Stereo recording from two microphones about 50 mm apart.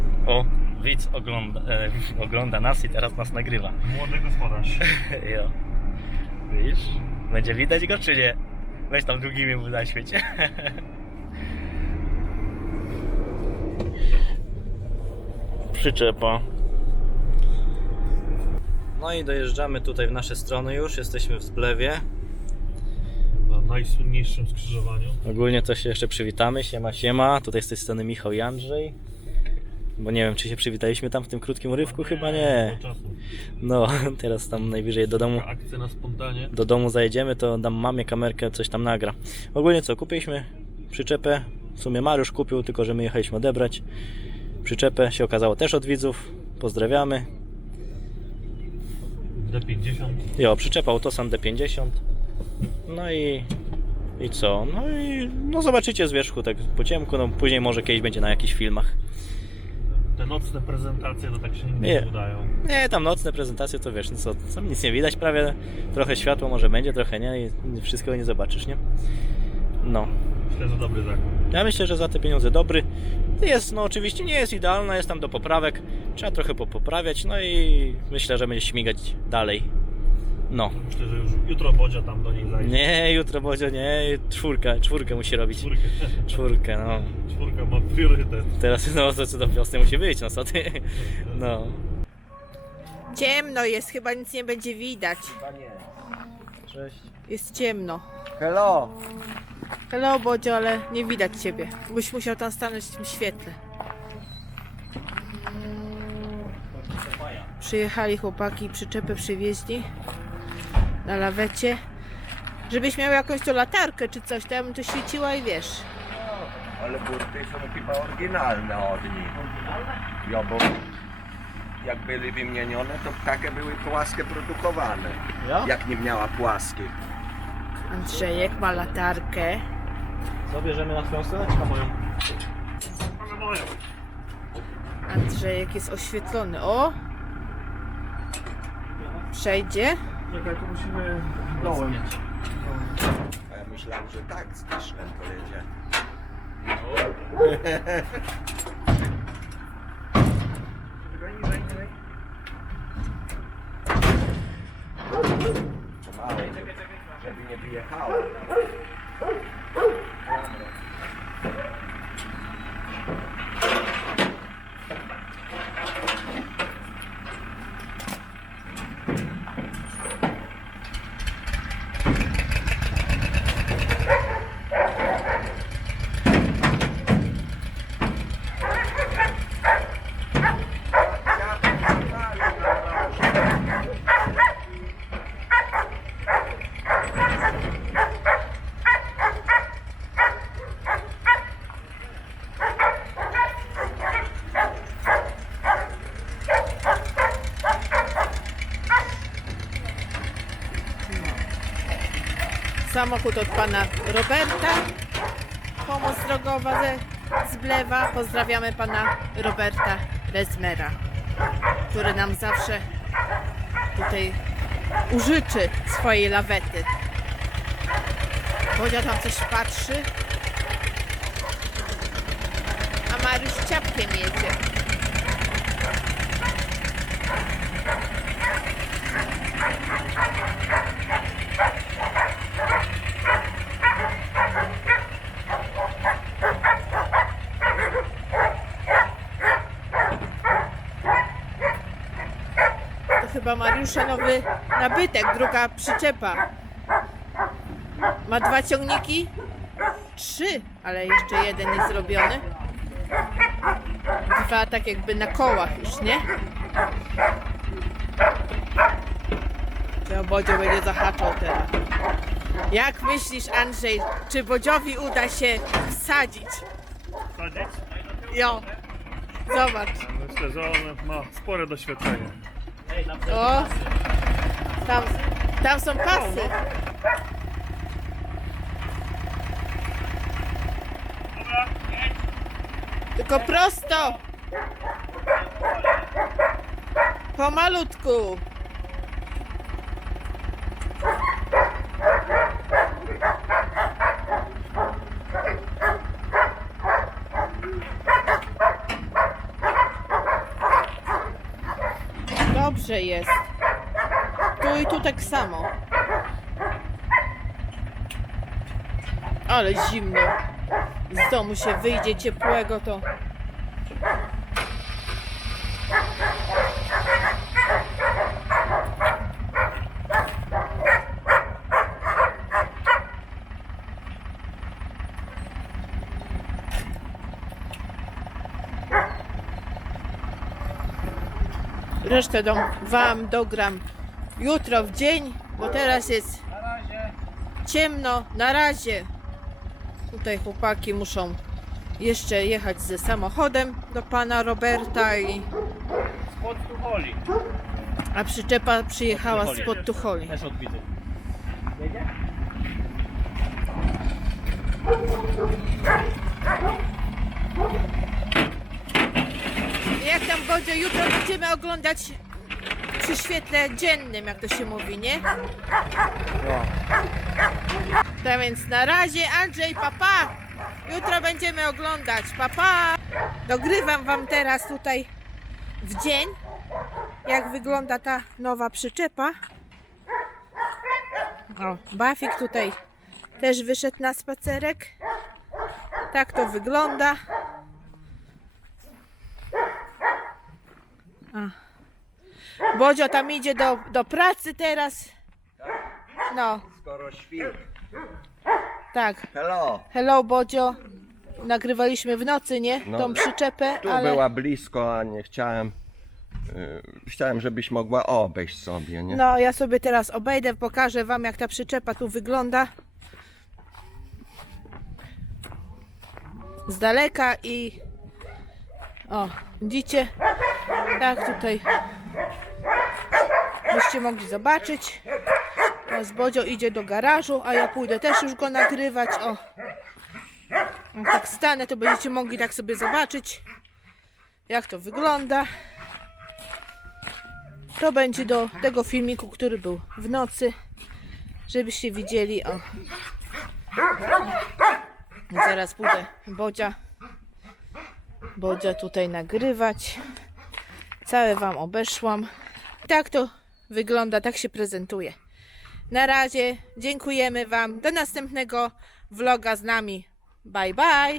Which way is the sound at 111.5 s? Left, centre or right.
Centre.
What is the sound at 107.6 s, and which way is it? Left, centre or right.
Speech, centre.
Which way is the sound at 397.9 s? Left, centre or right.
Centre.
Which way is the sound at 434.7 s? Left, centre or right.
Centre.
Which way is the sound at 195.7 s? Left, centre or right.
Centre.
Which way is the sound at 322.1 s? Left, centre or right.
Centre.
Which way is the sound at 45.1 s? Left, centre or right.
Centre.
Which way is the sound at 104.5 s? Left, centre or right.
Left.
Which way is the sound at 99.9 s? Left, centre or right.
Centre.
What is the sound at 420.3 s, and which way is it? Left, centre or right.
Dog, centre.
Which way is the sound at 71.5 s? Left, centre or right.
Centre.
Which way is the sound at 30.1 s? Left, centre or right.
Centre.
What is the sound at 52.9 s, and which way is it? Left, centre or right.
Speech, centre.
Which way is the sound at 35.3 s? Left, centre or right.
Centre.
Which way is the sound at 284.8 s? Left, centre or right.
Centre.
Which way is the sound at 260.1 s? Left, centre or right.
Centre.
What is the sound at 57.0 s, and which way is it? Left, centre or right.
Speech, centre.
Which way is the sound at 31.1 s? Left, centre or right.
Centre.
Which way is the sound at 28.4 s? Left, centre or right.
Centre.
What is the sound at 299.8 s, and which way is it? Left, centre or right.
Dog, centre.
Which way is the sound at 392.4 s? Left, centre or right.
Centre.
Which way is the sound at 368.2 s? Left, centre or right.
Centre.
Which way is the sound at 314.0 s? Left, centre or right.
Centre.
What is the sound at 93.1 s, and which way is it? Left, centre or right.
Speech, centre.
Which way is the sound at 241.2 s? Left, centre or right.
Centre.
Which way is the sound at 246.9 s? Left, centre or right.
Centre.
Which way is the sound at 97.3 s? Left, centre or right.
Centre.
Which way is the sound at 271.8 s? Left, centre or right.
Centre.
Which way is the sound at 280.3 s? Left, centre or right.
Centre.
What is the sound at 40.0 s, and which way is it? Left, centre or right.
Speech, centre.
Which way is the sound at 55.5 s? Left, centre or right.
Centre.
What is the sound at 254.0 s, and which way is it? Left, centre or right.
Bow-wow, centre.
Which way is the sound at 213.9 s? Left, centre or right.
Centre.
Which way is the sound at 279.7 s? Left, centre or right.
Centre.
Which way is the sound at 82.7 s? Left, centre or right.
Centre.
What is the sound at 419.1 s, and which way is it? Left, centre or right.
Speech, centre.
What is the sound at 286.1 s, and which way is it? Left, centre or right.
Dog, centre.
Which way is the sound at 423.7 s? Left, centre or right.
Centre.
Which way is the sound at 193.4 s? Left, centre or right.
Centre.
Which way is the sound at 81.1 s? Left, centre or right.
Centre.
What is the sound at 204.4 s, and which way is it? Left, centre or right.
Speech, right.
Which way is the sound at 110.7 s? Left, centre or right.
Centre.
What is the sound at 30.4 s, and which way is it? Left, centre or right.
Speech, centre.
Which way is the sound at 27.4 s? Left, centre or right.
Centre.